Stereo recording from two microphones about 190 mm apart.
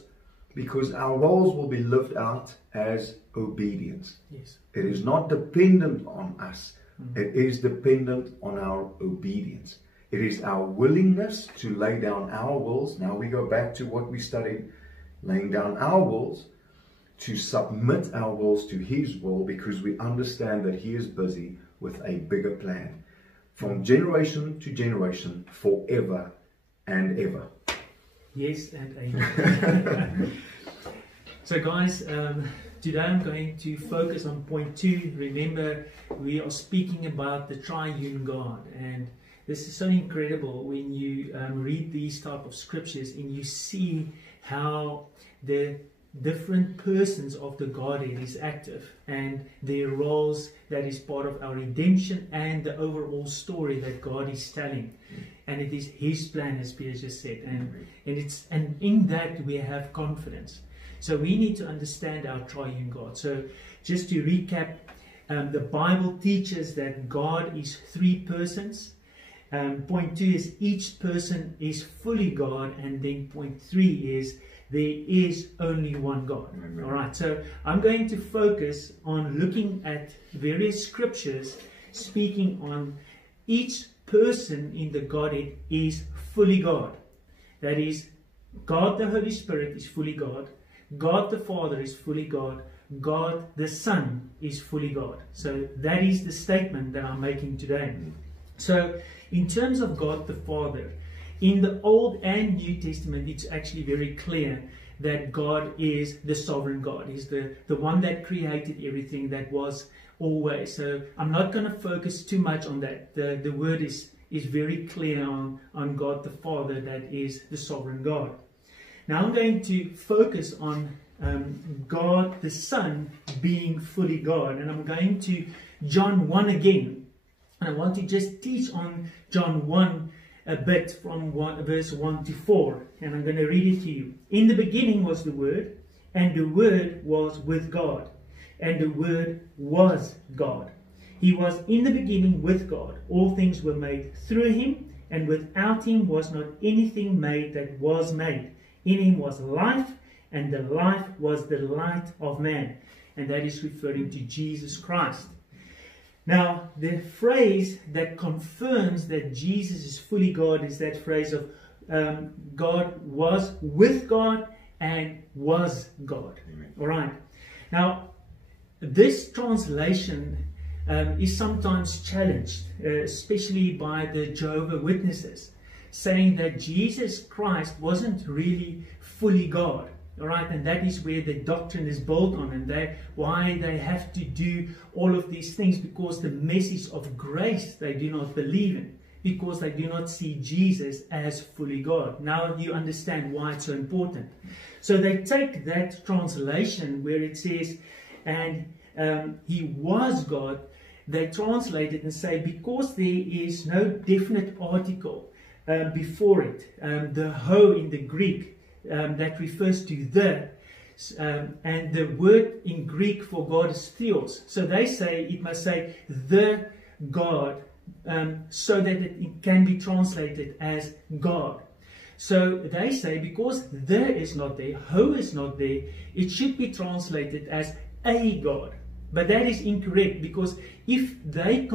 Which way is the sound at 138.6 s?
20° right (ahead or behind).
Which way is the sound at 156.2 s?
20° right (ahead or behind).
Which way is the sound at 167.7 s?
20° right (ahead or behind).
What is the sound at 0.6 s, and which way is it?
Speech, 10° left (ahead or behind).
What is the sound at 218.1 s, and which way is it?
Speech, 20° right (ahead or behind).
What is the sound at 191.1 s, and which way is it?
Speech, 20° right (ahead or behind).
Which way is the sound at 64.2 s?
15° right (ahead or behind).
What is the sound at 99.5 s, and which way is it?
Speech, 20° right (ahead or behind).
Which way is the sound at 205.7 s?
20° right (ahead or behind).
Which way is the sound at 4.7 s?
10° left (ahead or behind).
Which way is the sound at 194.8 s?
15° right (ahead or behind).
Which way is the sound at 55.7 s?
20° right (ahead or behind).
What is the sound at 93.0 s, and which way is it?
Speech, 20° right (ahead or behind).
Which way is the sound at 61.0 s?
20° right (ahead or behind).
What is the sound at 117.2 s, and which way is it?
Speech, 20° right (ahead or behind).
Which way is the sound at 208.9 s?
20° right (ahead or behind).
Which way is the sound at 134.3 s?
20° right (ahead or behind).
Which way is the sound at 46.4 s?
20° right (ahead or behind).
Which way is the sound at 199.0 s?
20° right (ahead or behind).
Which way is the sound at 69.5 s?
20° right (ahead or behind).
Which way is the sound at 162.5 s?
20° right (ahead or behind).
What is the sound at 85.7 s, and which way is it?
Speech, 20° right (ahead or behind).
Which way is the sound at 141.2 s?
20° right (ahead or behind).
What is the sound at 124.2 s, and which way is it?
Speech, 20° right (ahead or behind).